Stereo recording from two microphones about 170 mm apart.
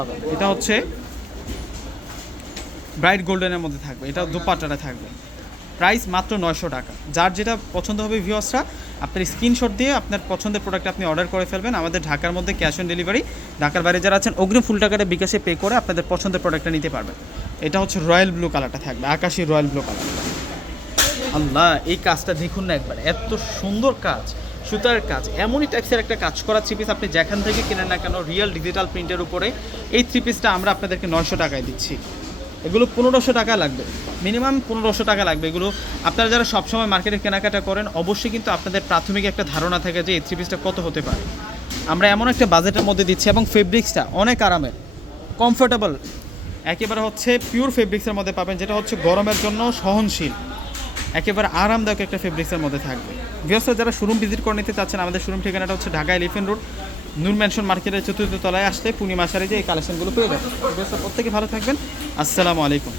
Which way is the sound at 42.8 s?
25° left (ahead or behind).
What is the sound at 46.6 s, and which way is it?
Speech, 5° right (ahead or behind).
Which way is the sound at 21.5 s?
5° right (ahead or behind).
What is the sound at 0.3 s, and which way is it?
A man's voice, 10° right (ahead or behind).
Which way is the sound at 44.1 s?
5° right (ahead or behind).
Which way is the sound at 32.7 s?
10° right (ahead or behind).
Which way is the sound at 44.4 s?
20° right (ahead or behind).